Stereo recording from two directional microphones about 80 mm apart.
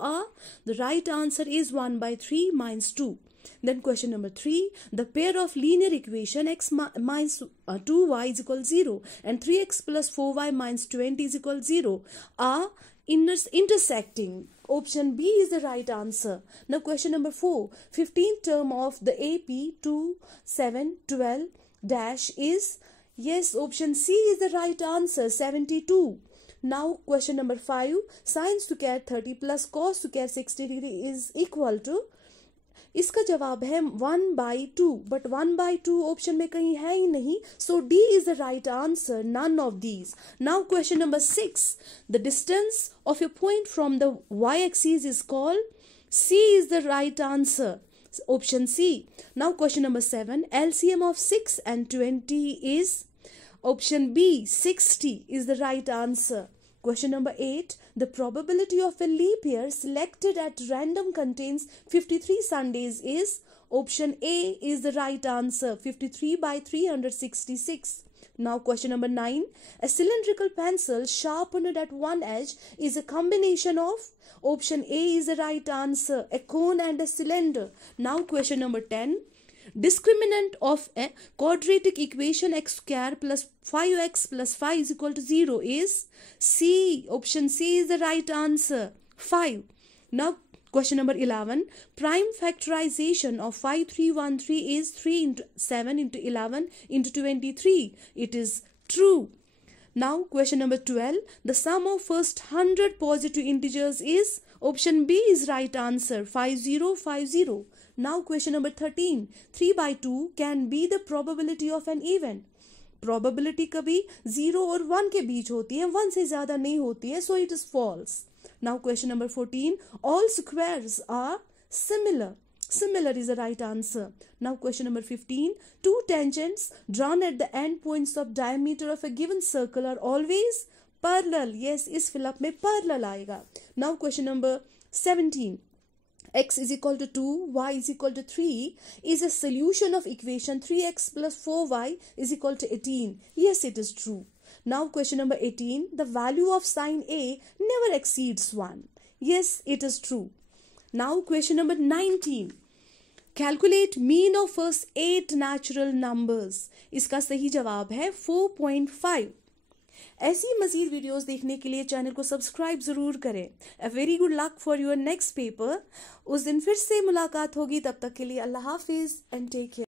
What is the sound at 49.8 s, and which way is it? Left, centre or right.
A woman's voice, centre.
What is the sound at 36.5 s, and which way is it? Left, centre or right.
Speech, left.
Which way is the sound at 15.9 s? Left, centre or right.
Left.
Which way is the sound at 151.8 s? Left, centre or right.
Centre.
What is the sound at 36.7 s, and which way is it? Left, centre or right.
Speech, left.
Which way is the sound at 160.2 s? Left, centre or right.
Left.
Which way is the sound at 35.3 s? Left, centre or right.
Left.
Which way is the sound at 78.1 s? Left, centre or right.
Centre.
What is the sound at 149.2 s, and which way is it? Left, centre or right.
A woman's voice, left.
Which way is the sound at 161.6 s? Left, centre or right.
Left.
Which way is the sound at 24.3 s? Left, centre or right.
Left.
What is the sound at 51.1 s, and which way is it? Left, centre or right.
A woman's voice, left.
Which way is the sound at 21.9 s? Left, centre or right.
Left.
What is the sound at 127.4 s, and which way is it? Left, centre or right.
A woman's voice, left.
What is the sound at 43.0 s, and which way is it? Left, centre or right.
A woman's voice, centre.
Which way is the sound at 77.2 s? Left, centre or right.
Left.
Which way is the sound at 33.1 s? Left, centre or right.
Left.